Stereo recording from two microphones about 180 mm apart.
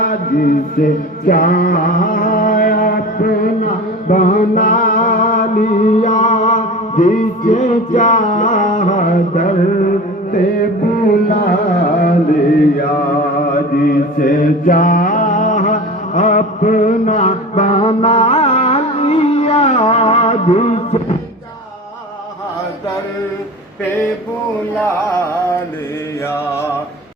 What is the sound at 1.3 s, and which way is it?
Mantra, 55° left (ahead or behind).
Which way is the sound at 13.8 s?
55° left (ahead or behind).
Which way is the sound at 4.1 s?
45° left (ahead or behind).